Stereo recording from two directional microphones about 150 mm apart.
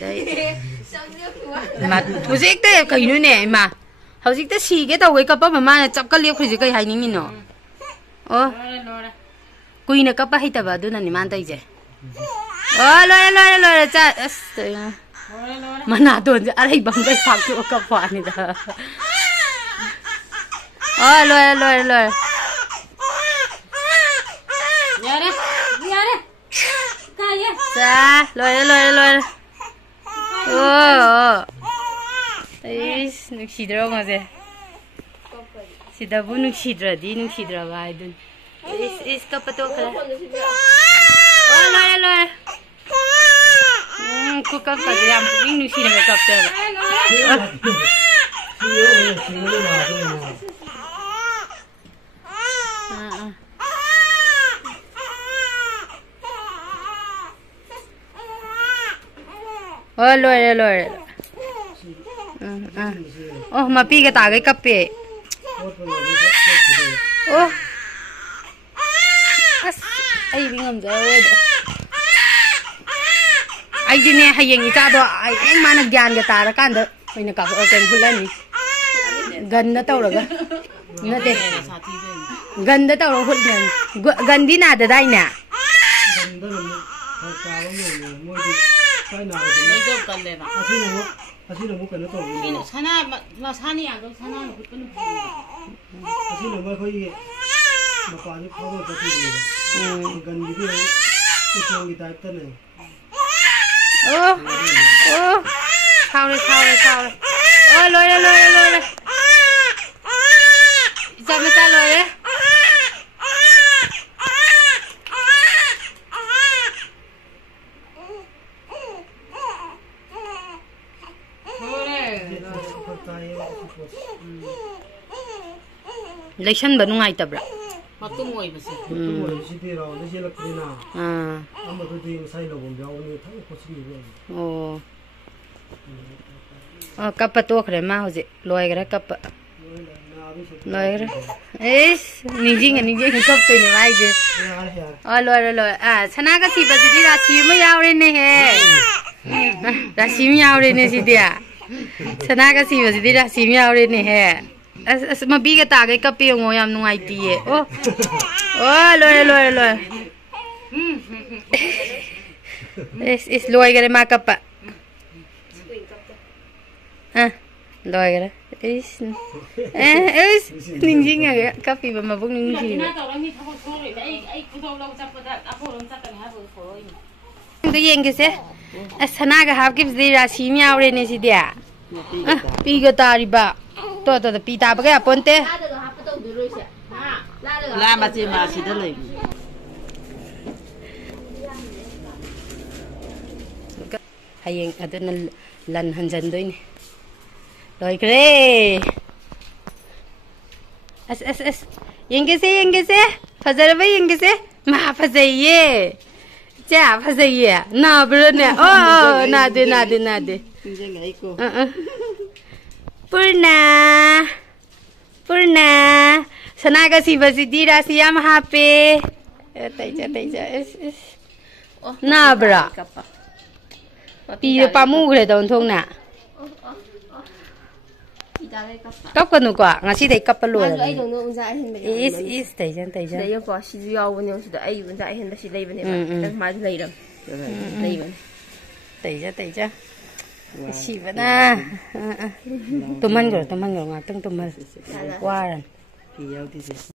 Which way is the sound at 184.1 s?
5° right (ahead or behind).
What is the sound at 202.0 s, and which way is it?
A woman's voice, centre (ahead or behind).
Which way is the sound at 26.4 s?
Centre (ahead or behind).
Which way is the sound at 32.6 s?
5° left (ahead or behind).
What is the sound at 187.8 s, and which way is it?
A woman's voice, 55° left (ahead or behind).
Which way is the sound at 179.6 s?
Centre (ahead or behind).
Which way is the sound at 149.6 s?
Centre (ahead or behind).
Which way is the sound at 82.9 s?
30° left (ahead or behind).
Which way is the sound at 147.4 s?
10° left (ahead or behind).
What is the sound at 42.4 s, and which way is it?
Baby cry, 20° left (ahead or behind).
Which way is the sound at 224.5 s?
5° right (ahead or behind).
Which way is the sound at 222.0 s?
10° left (ahead or behind).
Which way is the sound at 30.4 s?
Centre (ahead or behind).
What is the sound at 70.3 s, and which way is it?
Baby cry, 30° left (ahead or behind).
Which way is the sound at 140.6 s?
Centre (ahead or behind).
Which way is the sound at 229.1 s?
5° left (ahead or behind).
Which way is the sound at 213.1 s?
10° right (ahead or behind).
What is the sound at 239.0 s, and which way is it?
Speech, 15° right (ahead or behind).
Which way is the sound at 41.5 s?
25° right (ahead or behind).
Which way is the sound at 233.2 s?
90° left.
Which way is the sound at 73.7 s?
Centre (ahead or behind).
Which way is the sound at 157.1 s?
Centre (ahead or behind).